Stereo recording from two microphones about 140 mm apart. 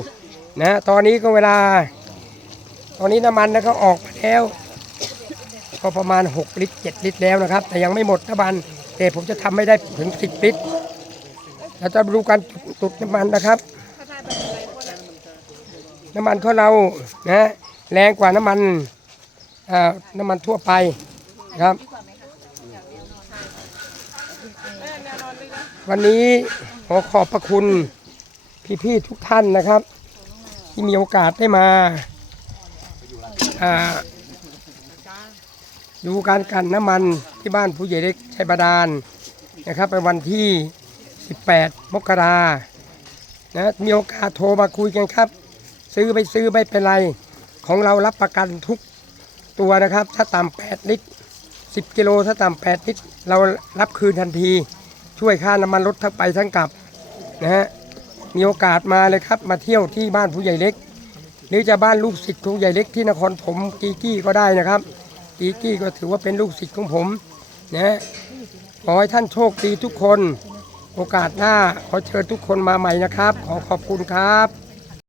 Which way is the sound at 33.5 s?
15° left (ahead or behind).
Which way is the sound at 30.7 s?
35° left (ahead or behind).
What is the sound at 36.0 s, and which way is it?
Speech, 20° left (ahead or behind).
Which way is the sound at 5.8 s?
Centre (ahead or behind).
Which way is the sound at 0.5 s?
5° left (ahead or behind).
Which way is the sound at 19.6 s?
Centre (ahead or behind).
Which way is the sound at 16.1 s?
Centre (ahead or behind).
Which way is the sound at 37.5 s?
20° left (ahead or behind).